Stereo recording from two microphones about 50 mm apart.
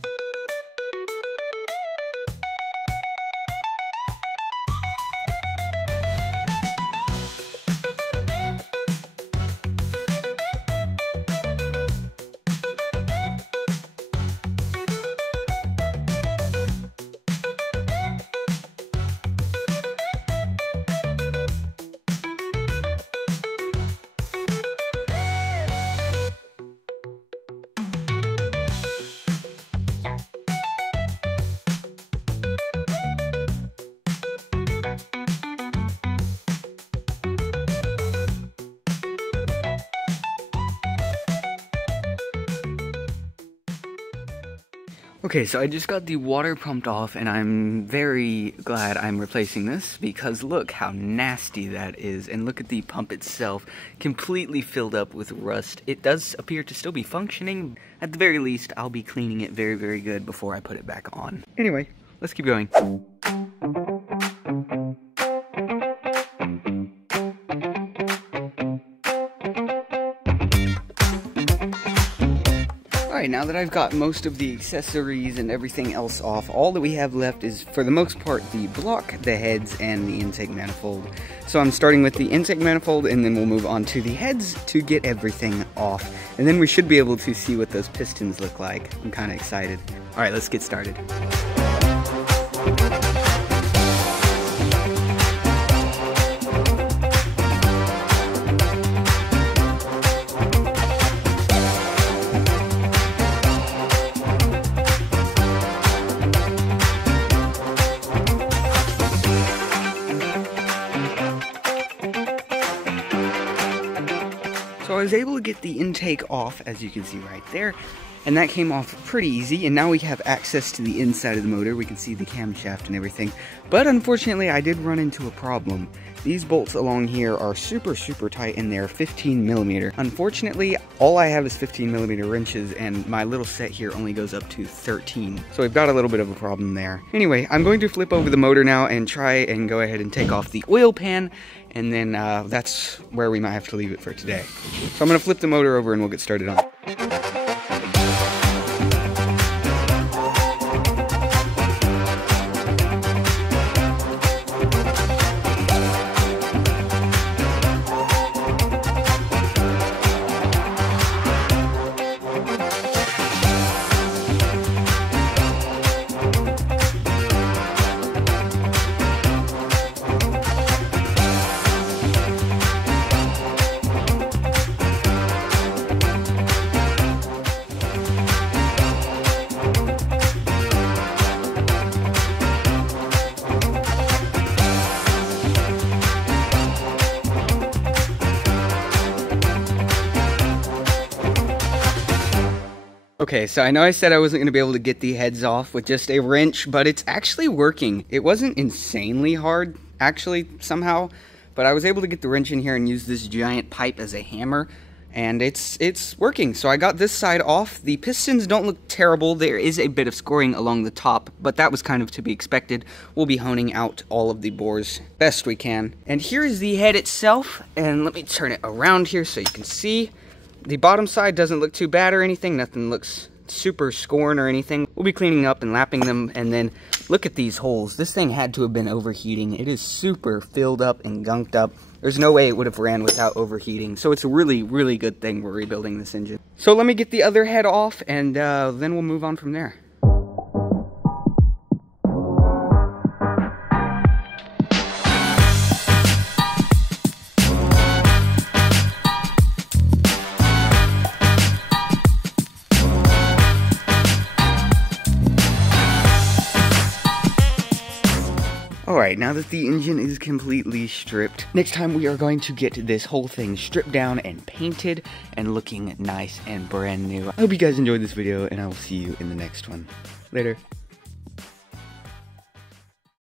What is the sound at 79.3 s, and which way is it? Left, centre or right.
Speech, right.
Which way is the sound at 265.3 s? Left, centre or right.
Right.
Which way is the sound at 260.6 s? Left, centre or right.
Centre.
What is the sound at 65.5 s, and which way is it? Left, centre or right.
Music, centre.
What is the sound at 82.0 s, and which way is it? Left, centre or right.
Speech, right.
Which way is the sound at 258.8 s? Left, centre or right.
Right.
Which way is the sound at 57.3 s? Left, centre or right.
Right.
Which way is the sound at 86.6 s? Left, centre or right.
Right.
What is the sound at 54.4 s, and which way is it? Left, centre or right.
Speech, right.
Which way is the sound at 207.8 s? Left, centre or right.
Left.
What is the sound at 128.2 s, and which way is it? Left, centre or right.
Speech, right.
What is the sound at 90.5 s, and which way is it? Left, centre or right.
Speech, right.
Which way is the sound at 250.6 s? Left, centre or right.
Centre.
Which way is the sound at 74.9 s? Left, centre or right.
Right.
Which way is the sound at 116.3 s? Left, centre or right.
Right.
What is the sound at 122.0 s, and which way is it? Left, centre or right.
Speech, right.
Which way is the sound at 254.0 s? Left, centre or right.
Centre.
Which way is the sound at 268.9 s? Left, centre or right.
Left.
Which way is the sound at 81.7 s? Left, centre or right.
Right.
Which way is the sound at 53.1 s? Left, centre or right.
Centre.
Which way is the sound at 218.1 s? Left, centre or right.
Right.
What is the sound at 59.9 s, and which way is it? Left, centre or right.
Speech, right.